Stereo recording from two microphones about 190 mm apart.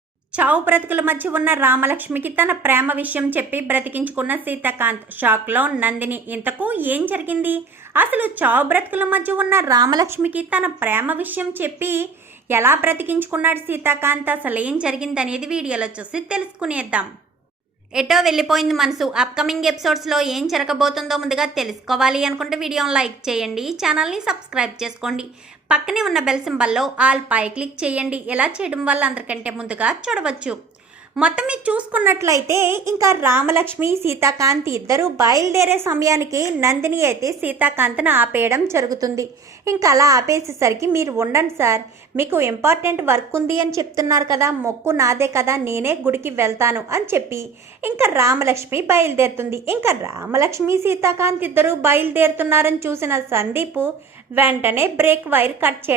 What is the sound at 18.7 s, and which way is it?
A woman's voice, centre (ahead or behind).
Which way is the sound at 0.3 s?
10° right (ahead or behind).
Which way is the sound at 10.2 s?
10° right (ahead or behind).